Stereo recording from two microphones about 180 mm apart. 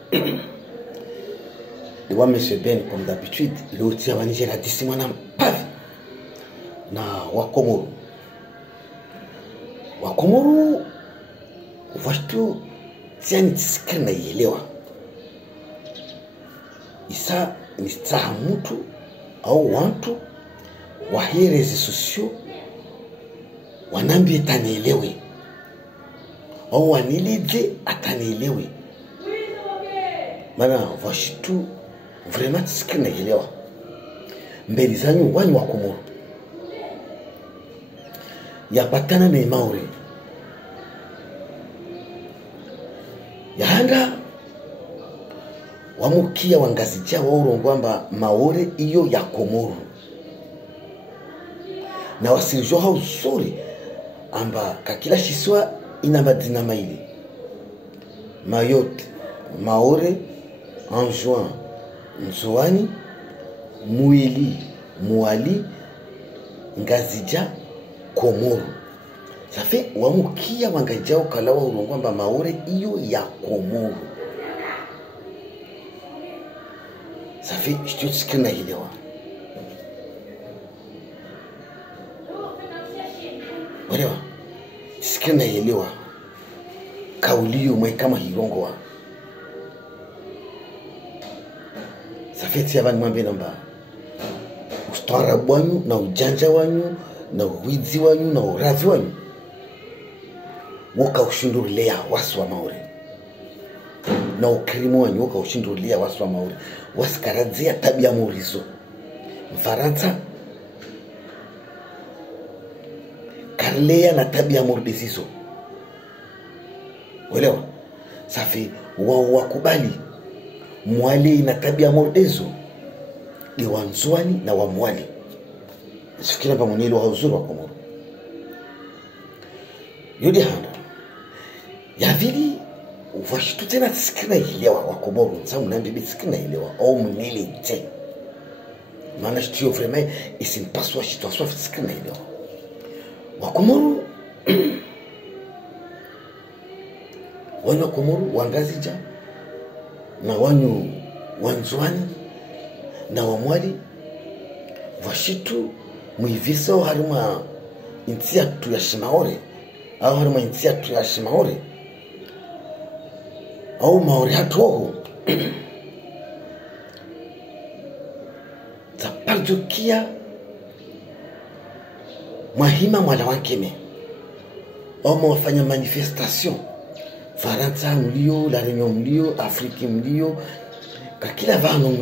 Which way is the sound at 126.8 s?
20° left (ahead or behind).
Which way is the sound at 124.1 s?
15° left (ahead or behind).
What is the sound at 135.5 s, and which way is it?
A man's voice, 10° right (ahead or behind).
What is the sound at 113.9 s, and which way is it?
Speech, 10° left (ahead or behind).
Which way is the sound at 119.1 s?
10° left (ahead or behind).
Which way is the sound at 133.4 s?
15° left (ahead or behind).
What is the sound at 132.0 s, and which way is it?
Speech, 15° left (ahead or behind).